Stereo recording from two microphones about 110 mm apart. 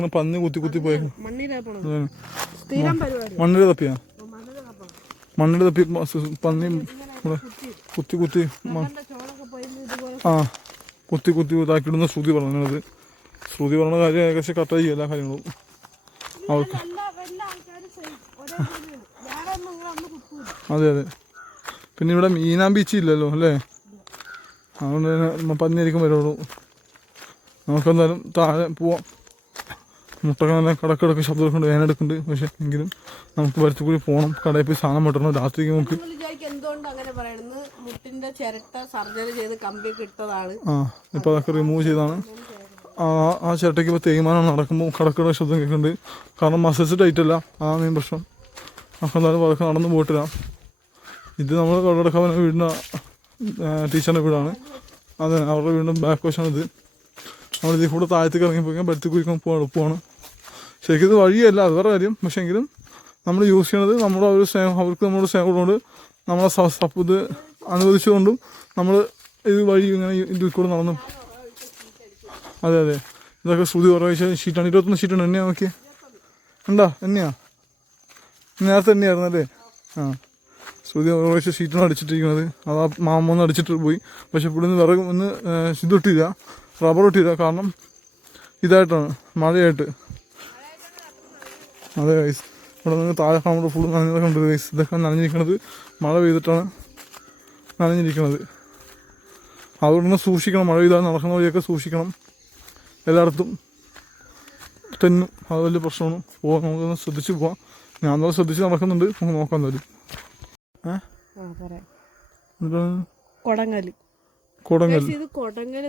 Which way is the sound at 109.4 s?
10° right (ahead or behind).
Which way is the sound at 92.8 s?
35° right (ahead or behind).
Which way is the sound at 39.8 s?
85° right.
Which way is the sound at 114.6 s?
5° right (ahead or behind).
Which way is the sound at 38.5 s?
40° right (ahead or behind).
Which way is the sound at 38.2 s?
60° right (ahead or behind).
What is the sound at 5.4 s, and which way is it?
Speech, 5° right (ahead or behind).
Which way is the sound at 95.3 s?
Centre (ahead or behind).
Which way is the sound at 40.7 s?
5° left (ahead or behind).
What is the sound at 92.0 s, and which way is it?
Speech, 30° right (ahead or behind).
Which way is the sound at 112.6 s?
20° left (ahead or behind).